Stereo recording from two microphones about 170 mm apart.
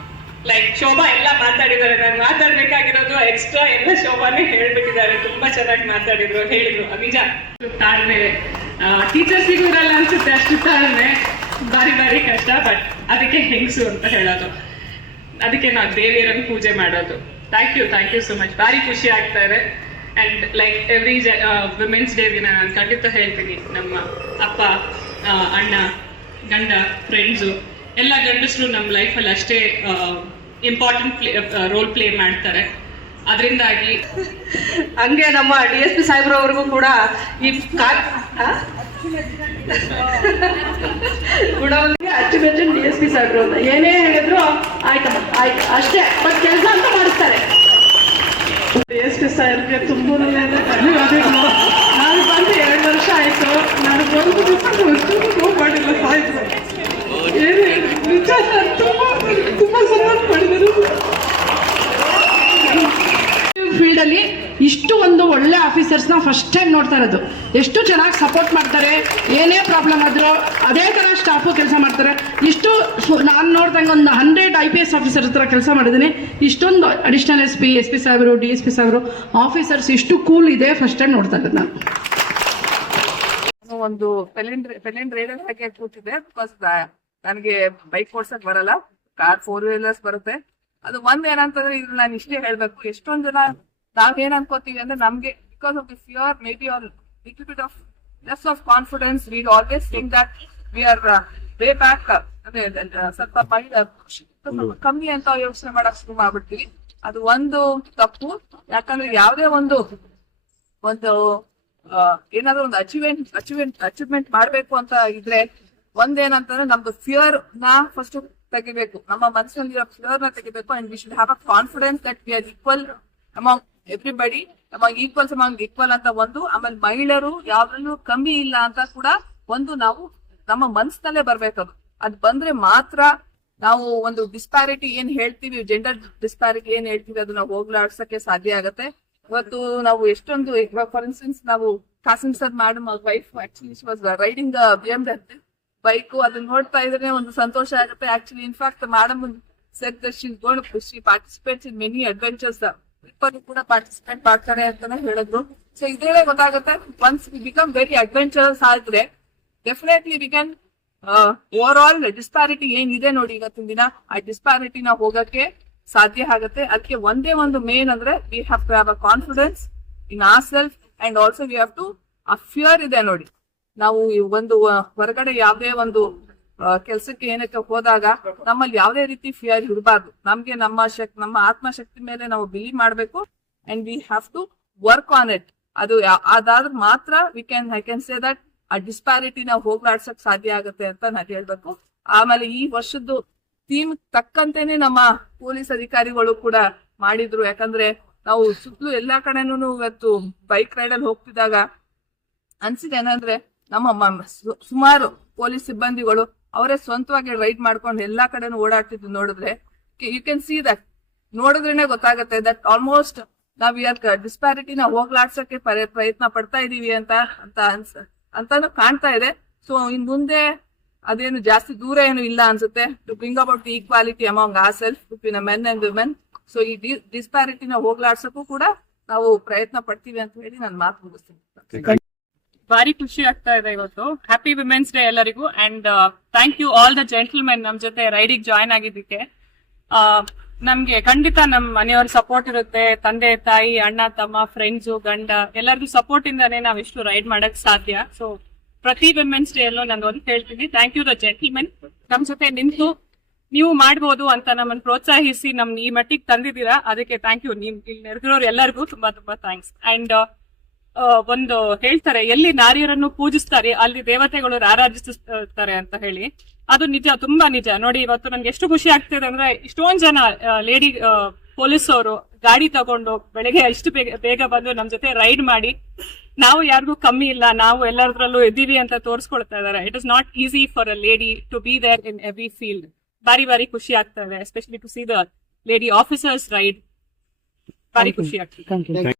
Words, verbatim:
Like Shobha ಎಲ್ಲ ಮಾತಾಡಿದ್ದಾರೆ, ನಾನು ಮಾತಾಡ್ಬೇಕಾಗಿರೋದು ಎಕ್ಸ್ಟ್ರಾ ಎಲ್ಲ ಶೋಭಾನೇ ಹೇಳ್ಬಿಟ್ಟಿದ್ದಾರೆ. ತುಂಬಾ ಚೆನ್ನಾಗಿ ಮಾತಾಡಿದ್ರು, ಹೇಳಿದ್ರು. ನಿಜ ತಾಳ್ಮೆ ಟೀಚರ್ಸಿಗೂ ಇರಲ್ಲ ಅನ್ಸುತ್ತೆ ಅಷ್ಟು ತಾಳ್ಮೆ, ಬಾರಿ ಬಾರಿ ಕಷ್ಟ. ಬಟ್ ಅದಕ್ಕೆ ಹೆಂಗಸು ಅಂತ ಹೇಳೋದು, ಅದಕ್ಕೆ ನಾವು ದೇವಿಯರನ್ನು ಪೂಜೆ ಮಾಡೋದು. Thank you thank you so much. ಭಾರಿ ಖುಷಿ ಆಗ್ತಾ ಇದೆ. And like every women's day ದಿನ ನಾನು ಖಂಡಿತ ಹೇಳ್ತೀನಿ, ನಮ್ಮ ಅಪ್ಪ, ಅಣ್ಣ, ಗಂಡ, ಫ್ರೆಂಡ್ಸು ಎಲ್ಲ ಗಂಡಸರು ನಮ್ಮ ಲೈಫಲ್ಲಿ ಅಷ್ಟೇ ಇಂಪಾರ್ಟೆಂಟ್ ಪ್ಲೇ ರೋಲ್ ಪ್ಲೇ ಮಾಡ್ತಾರೆ. ಅದರಿಂದಾಗಿ ಹಂಗೆ ನಮ್ಮ ಡಿ ಎಸ್ ಪಿ ಸಾಹೇಬ್ರವ್ರಿಗೂ ಕೂಡ ಈ ಗುಣವಂತಿಗೆ ಅಚ್ಚುಮೆಚ್ಚು ಡಿ ಎಸ್ ಪಿ ಸಾಹೇಬ್ರು ಅಂತ ಏನೇ ಹೇಳಿದ್ರು ಆಯ್ತಮ್ಮ ಆಯ್ತು ಅಷ್ಟೇ, ಬಟ್ ಕೆಲಸ ಅಂತ ಮಾಡಿಸ್ತಾರೆ. ಡಿ ಎಸ್ ಪಿ ಸಾಹೇಬ್ಗೆ ತುಂಬೂರಲ್ಲೇ ಧನ್ಯವಾದಗಳು. ನಾನು ಬಂದು ಎರಡು ವರ್ಷ ಆಯಿತು, ನಾನು ಒಂದು ದಿವಸ ಮಾಡಿಲ್ಲ ಸಾಹೇಬ್ರು. ಏನು ನಿಜ ಸರ್, ತುಂಬ ತುಂಬ ಸಪೋರ್ಟ್ ಮಾಡಿದ್ರು. ಫೀಲ್ಡಲ್ಲಿ ಇಷ್ಟು ಒಂದು ಒಳ್ಳೆ ಆಫೀಸರ್ಸ್ನ ಫಸ್ಟ್ ಟೈಮ್ ನೋಡ್ತಾ ಇರೋದು. ಎಷ್ಟು ಚೆನ್ನಾಗಿ ಸಪೋರ್ಟ್ ಮಾಡ್ತಾರೆ, ಏನೇ ಪ್ರಾಬ್ಲಮ್ ಆದರೂ ಅದೇ ಥರ ಸ್ಟಾಫು ಕೆಲಸ ಮಾಡ್ತಾರೆ. ಇಷ್ಟು ನಾನು ನೋಡ್ದಂಗೆ ಒಂದು hundred I P S officer ಹತ್ರ ಕೆಲಸ ಮಾಡಿದ್ದೀನಿ. ಇಷ್ಟೊಂದು additional S P S P ಸಾಹೇಬರು, ಡಿ ಎಸ್ ಪಿ ಸಾಹೇಬರು, ಆಫೀಸರ್ಸ್ ಇಷ್ಟು ಕೂಲ್ ಇದೆ ಫಸ್ಟ್ ಟೈಮ್ ನೋಡ್ತಾ ಇರೋದು ನಾನು. ಒಂದು ಪೆಲಿನ್ ಪೆಲಿನ್ ರೈಡರ್ ಹಾಕಿ ಕೂತಿದ್ದೆ. ಬಿಕಾಸ್ ನನಗೆ ಬೈಕ್ ಓಡ್ಸಕ್ ಬರಲ್ಲ, ಕಾರ್ ಫೋರ್ ವೀಲರ್ಸ್ ಬರುತ್ತೆ. ಅದು ಒಂದ್ ಏನಂತಂದ್ರೆ ಇದು ನಾನು ಇಷ್ಟೇ ಹೇಳ್ಬೇಕು, ಎಷ್ಟೊಂದ್ ಜನ ನಾವ್ ಏನ್ ಅನ್ಕೋತೀವಿ ಅಂದ್ರೆ ನಮ್ಗೆ because of the fear, may be are little bit of less of confidence, we always think that we are way back, ಅಂದ್ರೆ ಸ್ವಲ್ಪ ಕಮ್ಮಿ ಅಂತ ಯೋಚನೆ ಮಾಡಕ್ ಶುರು ಮಾಡ್ಬಿಡ್ತೀವಿ. ಅದು ಒಂದು ತಪ್ಪು. ಯಾಕಂದ್ರೆ ಯಾವ್ದೇ ಒಂದು ಒಂದು ಏನಾದ್ರು ಒಂದು ಅಚೀವ್ಮೆಂಟ್ ಅಚೀವ್ಮೆಂಟ್ ಅಚೀವ್ಮೆಂಟ್ ಮಾಡ್ಬೇಕು ಅಂತ ಇದ್ರೆ ಒಂದೇನಂತಂದ್ರೆ ನಮ್ದು ಫಿಯರ್ ನ ಫಸ್ಟ್ ತೆಗಿಬೇಕು, ನಮ್ಮ ಮನಸ್ಸಿನಲ್ಲಿರೋ ಫಿಯರ್ ನ ತೆಗಿಬೇಕು. And we should have a confidence that we are equal among everybody, among equals among equal ಅಂತ ಒಂದು. ಆಮೇಲೆ ಮಹಿಳೆಯರು ಯಾವ್ದ್ರಲ್ಲೂ ಕಮ್ಮಿ ಇಲ್ಲ ಅಂತ ಕೂಡ ಒಂದು ನಾವು ನಮ್ಮ ಮನಸ್ಸಿನಲ್ಲೇ ಬರ್ಬೇಕದು. ಅದ್ ಬಂದ್ರೆ ಮಾತ್ರ ನಾವು ಒಂದು ಡಿಸ್ಪ್ಯಾರಿಟಿ ಏನ್ ಹೇಳ್ತೀವಿ, ಜೆಂಡರ್ ಡಿಸ್ಪ್ಯಾರಿಟಿ ಏನ್ ಹೇಳ್ತೀವಿ, ಅದು ನಾವು ಹೋಗ್ಲಾಡ್ಸಕ್ಕೆ ಸಾಧ್ಯ ಆಗತ್ತೆ. ಇವತ್ತು ನಾವು ಎಷ್ಟೊಂದು, ಫಾರ್ ಇನ್ಸ್ಟೆನ್ಸ್ ನಾವು ಕಾಸಿಂ ಸರ್ ಮೇಡಮ್ ಅವ್ರ wife actually she was riding the B M W bike, ಅದನ್ನ ನೋಡ್ತಾ ಇದ್ರೆ ಒಂದು ಸಂತೋಷ ಆಗುತ್ತೆ. Actually in fact madam said that she's going to she participates in many adventures, ಇಬ್ಬರು ಕೂಡ ಪಾರ್ಟಿಸಿಪೇಟ್ ಮಾಡ್ತಾರೆ ಅಂತಾನೆ ಹೇಳಿದ್ರು. ಸೊ ಇದ್ರಲ್ಲೇ ಗೊತ್ತಾಗುತ್ತೆ, once we become very adventurous ಆದ್ರೆ definitely we can over all disparity ಏನಿದೆ ನೋಡಿ ಇವತ್ತಿನ ದಿನ, ಆ ಡಿಸ್ಪ್ಯಾರಿಟಿನ ಹೋಗಕ್ಕೆ ಸಾಧ್ಯ ಆಗುತ್ತೆ. ಅದಕ್ಕೆ ಒಂದೇ ಒಂದು ಮೇನ್ ಅಂದ್ರೆ we have to have a confidence in R self and also we have to, ಆ ಫಿಯರ್ ಇದೆ ನೋಡಿ. ನಾವು ಒಂದು ಹೊರಗಡೆ ಯಾವ್ದೇ ಒಂದು ಕೆಲ್ಸಕ್ಕೆ ಏನಕ್ಕೆ ಹೋದಾಗ ನಮ್ಮಲ್ಲಿ ಯಾವ್ದೇ ರೀತಿ ಫಿಯರ್ ಇರಬಾರ್ದು. ನಮ್ಗೆ ನಮ್ಮ ಶಕ್ತಿ, ನಮ್ಮ ಆತ್ಮಶಕ್ತಿ ಮೇಲೆ ನಾವು ಬಿಲೀವ್ ಮಾಡ್ಬೇಕು and we have to work on it. ಅದು ಅದಾದ್ರೆ ಮಾತ್ರ we can I can say that ಆ ಡಿಸ್ಪ್ಯಾರಿಟಿನ ಹೋಗ್ಲಾಡ್ಸಕ್ ಸಾಧ್ಯ ಆಗುತ್ತೆ ಅಂತ ನಾನು ಹೇಳ್ಬೇಕು. ಆಮೇಲೆ ಈ ವರ್ಷದ್ದು ಥೀಮ್ ತಕ್ಕಂತೆನೆ ನಮ್ಮ ಪೊಲೀಸ್ ಅಧಿಕಾರಿಗಳು ಕೂಡ ಮಾಡಿದ್ರು. ಯಾಕಂದ್ರೆ ನಾವು ಸುತ್ತಲೂ ಎಲ್ಲಾ ಕಡೆನೂ ಇವತ್ತು ಬೈಕ್ ರೈಡ್ ಅಲ್ಲಿ ಹೋಗ್ತಿದ್ದಾಗ ಅನ್ಸಿದೆ ಏನಂದ್ರೆ ನಮ್ಮ ಸುಮಾರು ಪೊಲೀಸ್ ಸಿಬ್ಬಂದಿಗಳು ಅವರೇ ಸ್ವಂತವಾಗಿ ರೈಡ್ ಮಾಡ್ಕೊಂಡು ಎಲ್ಲಾ ಕಡೆನೂ ಓಡಾಡ್ತಿದ್ದು ನೋಡಿದ್ರೆ ಯು ಕ್ಯಾನ್ ಸಿ ದಟ್, ನೋಡಿದ್ರೇನೆ ಗೊತ್ತಾಗುತ್ತೆ ದಟ್ ಆಲ್ಮೋಸ್ಟ್ ನಾವ್ ಯಾಕೆ ಡಿಸ್ಪ್ಯಾರಿಟಿನ ಹೋಗ್ಲಾಡ್ಸಕ್ಕೆ ಪ್ರಯತ್ನ ಪಡ್ತಾ ಇದೀವಿ ಅಂತ ಅಂತ ಅನ್ಸ ಅಂತಾನು ಕಾಣ್ತಾ ಇದೆ. ಸೊ ಇನ್ ಮುಂದೆ ಅದೇನು ಜಾಸ್ತಿ ದೂರ ಏನು ಇಲ್ಲ ಅನ್ಸುತ್ತೆ to bring about the equality among R self between men and women. So ಈ ಡಿಸ್ಪ್ಯಾರಿಟಿನ ಹೋಗ್ಲಾಡ್ಸಕ್ಕೂ ಕೂಡ ನಾವು ಪ್ರಯತ್ನ ಪಡ್ತೀವಿ ಅಂತ ಹೇಳಿ ನಾನು ಮಾತು ಮುಗಿಸ್ತೀನಿ. ಭಾರಿ ಖುಷಿ ಆಗ್ತಾ ಇದೆ ಇವತ್ತು. ಹ್ಯಾಪಿ ವಿಮೆನ್ಸ್ ಡೇ ಎಲ್ಲರಿಗೂ. And thank you all the gentlemen ನಮ್ ಜೊತೆ ರೈಡಿಗೆ ಜಾಯ್ನ್ ಆಗಿದ್ದಕ್ಕೆ. ನಮ್ಗೆ ಖಂಡಿತ ನಮ್ ಮನೆಯವ್ರ ಸಪೋರ್ಟ್ ಇರುತ್ತೆ, ತಂದೆ ತಾಯಿ, ಅಣ್ಣ ತಮ್ಮ, ಫ್ರೆಂಡ್ಸು, ಗಂಡ ಎಲ್ಲರಿಗೂ ಸಪೋರ್ಟ್ ಇಂದಾನೆ ನಾವ್ ಇಷ್ಟು ರೈಡ್ ಮಾಡಕ್ ಸಾಧ್ಯ. ಸೊ ಪ್ರತಿ ವಿಮೆನ್ಸ್ ಡೇ ಅಲ್ಲೂ ನಾನು ಒಂದು ಹೇಳ್ತೀನಿ, ಥ್ಯಾಂಕ್ ಯು ದ ಜೆಂಟಲ್ಮೆನ್. ನಮ್ ಜೊತೆ ನಿಂತು ನೀವು ಮಾಡ್ಬೋದು ಅಂತ ನಮ್ಮನ್ನ ಪ್ರೋತ್ಸಾಹಿಸಿ ನಮ್ ಈ ಮಟ್ಟಿಗೆ ತಂದಿದ್ದೀರಾ, ಅದಕ್ಕೆ ಥ್ಯಾಂಕ್ ಯು. ನಿಮ್ ಇಲ್ಲಿ ನೆರೆದಿರೋರು ಎಲ್ಲರಿಗೂ ತುಂಬಾ ತುಂಬಾ ಥ್ಯಾಂಕ್ಸ್. ಅಂಡ್ ಒಂದು ಹೇಳ್ತಾರೆ, ಎಲ್ಲಿ ನಾರಿಯರನ್ನು ಪೂಜಿಸ್ತಾರೆ ಅಲ್ಲಿ ದೇವತೆಗಳು ಆರಾಧಿಸ್ತಾರೆ ಅಂತ ಹೇಳಿ. ಅದು ನಿಜ, ತುಂಬಾ ನಿಜ. ನೋಡಿ ಇವತ್ತು ನನ್ಗೆ ಎಷ್ಟು ಖುಷಿ ಆಗ್ತಿದೆ ಅಂದ್ರೆ ಇಷ್ಟೊಂದ್ ಜನ ಲೇಡಿ ಪೊಲೀಸ್ ಅವರು ಗಾಡಿ ತಗೊಂಡು ಬೆಳಗ್ಗೆ ಇಷ್ಟು ಬೇಗ ಬೇಗ ಬಂದು ನಮ್ ಜೊತೆ ರೈಡ್ ಮಾಡಿ ನಾವು ಯಾರಿಗೂ ಕಮ್ಮಿ ಇಲ್ಲ, ನಾವು ಎಲ್ಲರದ್ರಲ್ಲೂ ಇದ್ದೀವಿ ಅಂತ ತೋರಿಸ್ಕೊಳ್ತಾ ಇದಾರೆ. It is not easy for a lady to be there in every field. ಬಾರಿ ಬಾರಿ ಖುಷಿ ಆಗ್ತಾ ಇದೆ, especially to C the lady officers ride. ಬಾರಿ ಖುಷಿ ಆಗ್ತದೆ.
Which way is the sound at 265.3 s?
20° left (ahead or behind).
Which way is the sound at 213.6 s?
55° left (ahead or behind).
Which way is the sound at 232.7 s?
30° left (ahead or behind).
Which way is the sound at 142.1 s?
25° left (ahead or behind).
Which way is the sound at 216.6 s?
65° left (ahead or behind).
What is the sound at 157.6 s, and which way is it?
Speech, 30° left (ahead or behind).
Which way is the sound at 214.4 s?
15° left (ahead or behind).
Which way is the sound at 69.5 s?
45° right (ahead or behind).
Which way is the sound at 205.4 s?
35° left (ahead or behind).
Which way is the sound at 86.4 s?
30° left (ahead or behind).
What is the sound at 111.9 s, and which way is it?
Speech, 30° left (ahead or behind).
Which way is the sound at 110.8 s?
35° left (ahead or behind).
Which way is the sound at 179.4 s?
30° left (ahead or behind).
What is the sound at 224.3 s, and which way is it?
Speech, 30° left (ahead or behind).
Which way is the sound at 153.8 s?
25° left (ahead or behind).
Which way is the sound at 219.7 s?
25° left (ahead or behind).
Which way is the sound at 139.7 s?
30° left (ahead or behind).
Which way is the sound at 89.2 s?
30° left (ahead or behind).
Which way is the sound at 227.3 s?
30° left (ahead or behind).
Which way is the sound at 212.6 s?
25° left (ahead or behind).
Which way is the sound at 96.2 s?
30° left (ahead or behind).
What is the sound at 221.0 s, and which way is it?
A woman's voice, 25° left (ahead or behind).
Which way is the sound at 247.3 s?
20° left (ahead or behind).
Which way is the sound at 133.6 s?
25° left (ahead or behind).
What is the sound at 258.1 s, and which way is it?
Speech, 15° left (ahead or behind).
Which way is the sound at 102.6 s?
30° left (ahead or behind).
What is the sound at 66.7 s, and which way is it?
A woman's voice, 45° right (ahead or behind).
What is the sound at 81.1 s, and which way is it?
Speech, 60° right (ahead or behind).